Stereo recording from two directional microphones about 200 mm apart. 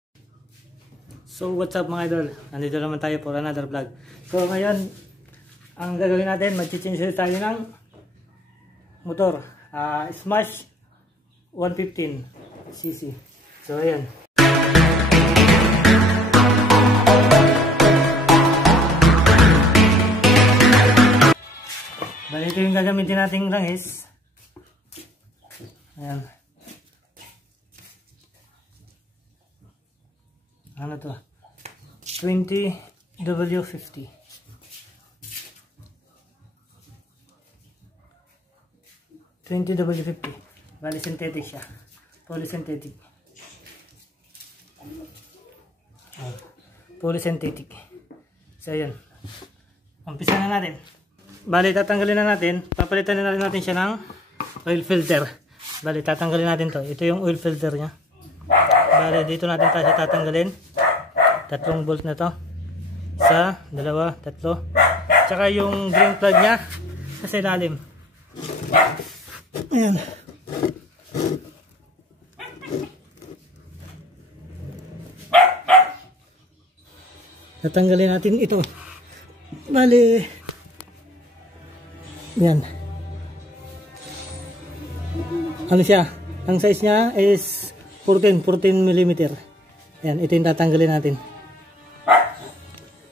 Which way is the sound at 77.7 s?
35° right (ahead or behind).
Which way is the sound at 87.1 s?
50° right (ahead or behind).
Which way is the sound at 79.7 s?
30° right (ahead or behind).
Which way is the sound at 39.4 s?
15° left (ahead or behind).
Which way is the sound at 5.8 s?
Centre (ahead or behind).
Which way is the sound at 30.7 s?
10° left (ahead or behind).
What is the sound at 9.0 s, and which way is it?
Speech, 10° left (ahead or behind).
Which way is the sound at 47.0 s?
10° left (ahead or behind).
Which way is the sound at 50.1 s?
Centre (ahead or behind).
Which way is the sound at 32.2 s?
15° left (ahead or behind).